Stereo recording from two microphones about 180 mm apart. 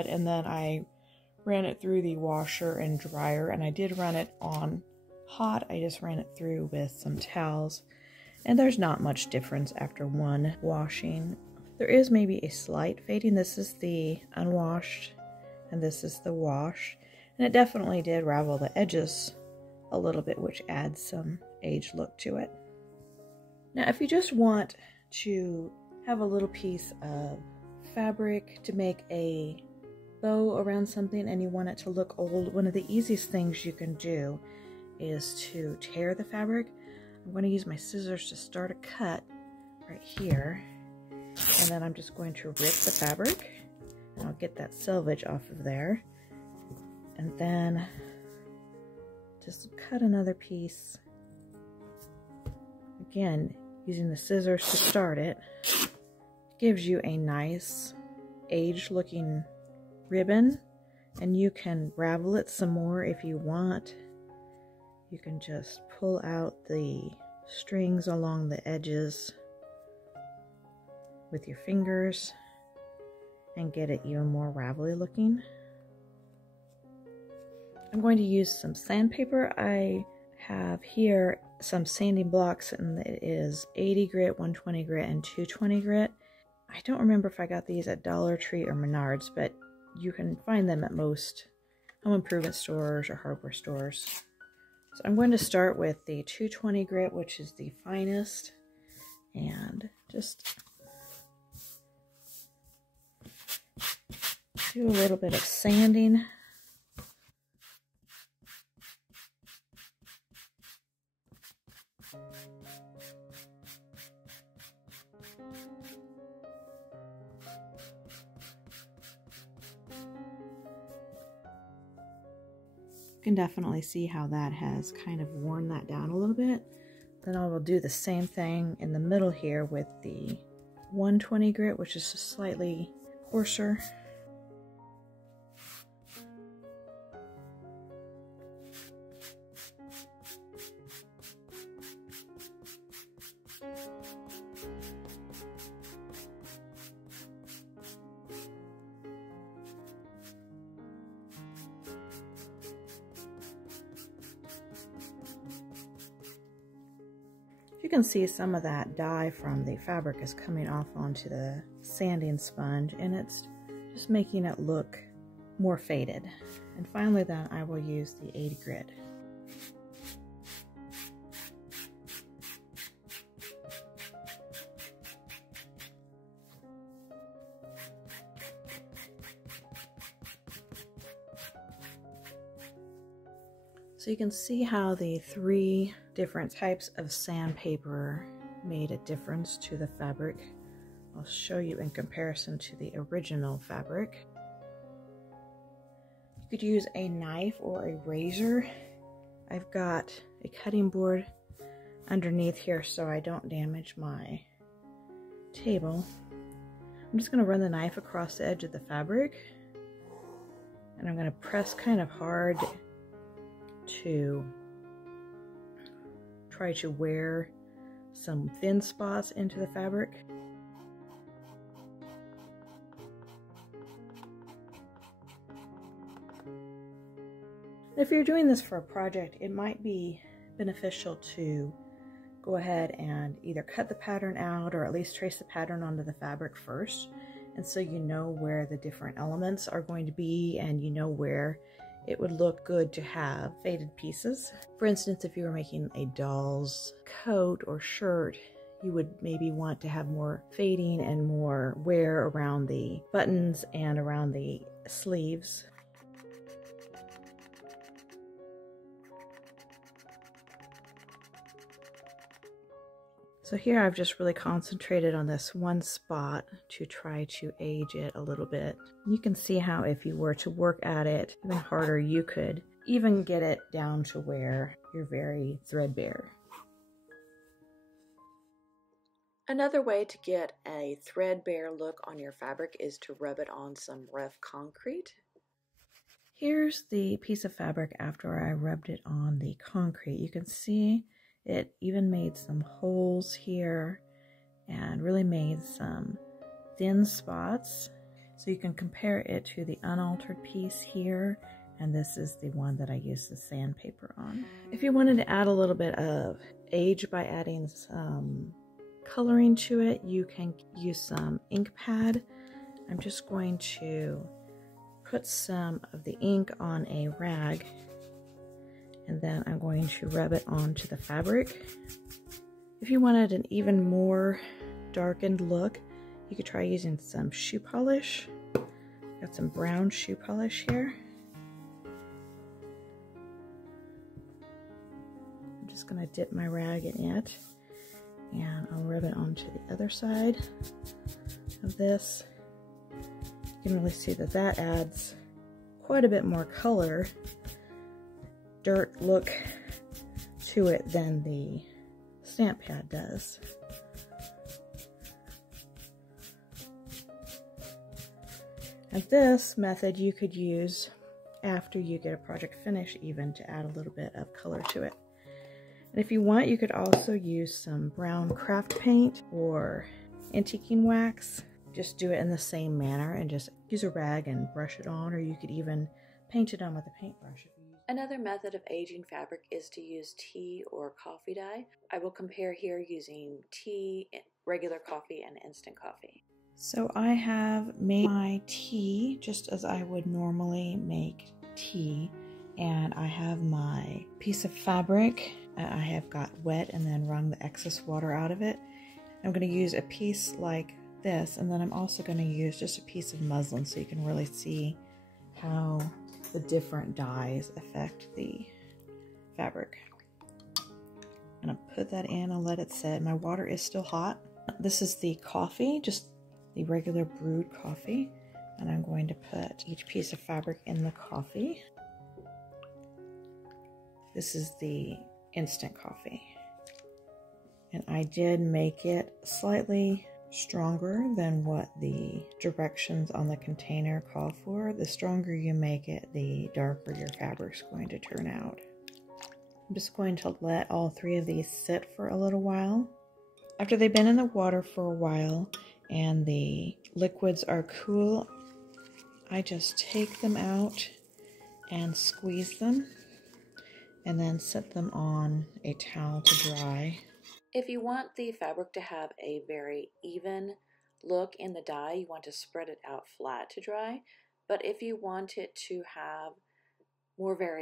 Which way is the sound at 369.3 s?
Centre (ahead or behind).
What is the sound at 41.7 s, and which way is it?
Speech, 5° left (ahead or behind).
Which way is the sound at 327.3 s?
Centre (ahead or behind).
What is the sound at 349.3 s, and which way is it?
Speech, 10° left (ahead or behind).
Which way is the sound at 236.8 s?
10° left (ahead or behind).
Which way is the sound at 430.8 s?
5° left (ahead or behind).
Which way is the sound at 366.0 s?
5° left (ahead or behind).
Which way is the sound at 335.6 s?
15° left (ahead or behind).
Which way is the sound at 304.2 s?
Centre (ahead or behind).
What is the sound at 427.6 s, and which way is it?
Speech, 5° right (ahead or behind).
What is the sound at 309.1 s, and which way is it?
Speech, 5° left (ahead or behind).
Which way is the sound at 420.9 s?
10° left (ahead or behind).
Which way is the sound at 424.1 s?
Centre (ahead or behind).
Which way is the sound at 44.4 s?
5° left (ahead or behind).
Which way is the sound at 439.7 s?
5° right (ahead or behind).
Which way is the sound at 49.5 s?
15° left (ahead or behind).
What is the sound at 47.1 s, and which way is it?
Speech, 10° left (ahead or behind).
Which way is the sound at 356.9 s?
Centre (ahead or behind).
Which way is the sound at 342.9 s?
Centre (ahead or behind).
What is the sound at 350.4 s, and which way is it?
Music, 15° left (ahead or behind).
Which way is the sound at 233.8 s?
5° right (ahead or behind).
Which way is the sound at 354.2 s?
Centre (ahead or behind).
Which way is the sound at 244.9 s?
Centre (ahead or behind).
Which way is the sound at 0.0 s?
Centre (ahead or behind).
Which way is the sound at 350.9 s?
20° left (ahead or behind).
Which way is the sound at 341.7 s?
25° left (ahead or behind).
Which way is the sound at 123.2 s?
Centre (ahead or behind).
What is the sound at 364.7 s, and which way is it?
Music, centre (ahead or behind).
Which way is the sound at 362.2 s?
10° left (ahead or behind).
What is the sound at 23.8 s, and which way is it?
Speech, centre (ahead or behind).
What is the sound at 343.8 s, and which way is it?
Speech, 20° left (ahead or behind).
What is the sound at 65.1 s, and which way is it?
Speech, 5° left (ahead or behind).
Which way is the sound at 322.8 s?
10° left (ahead or behind).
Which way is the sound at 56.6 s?
Centre (ahead or behind).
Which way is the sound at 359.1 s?
15° left (ahead or behind).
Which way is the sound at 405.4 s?
25° left (ahead or behind).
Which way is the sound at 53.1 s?
10° left (ahead or behind).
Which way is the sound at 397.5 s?
5° right (ahead or behind).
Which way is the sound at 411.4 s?
5° left (ahead or behind).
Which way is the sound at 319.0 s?
5° left (ahead or behind).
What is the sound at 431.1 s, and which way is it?
Speech, 15° right (ahead or behind).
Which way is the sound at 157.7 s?
10° right (ahead or behind).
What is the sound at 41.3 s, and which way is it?
Music, 10° left (ahead or behind).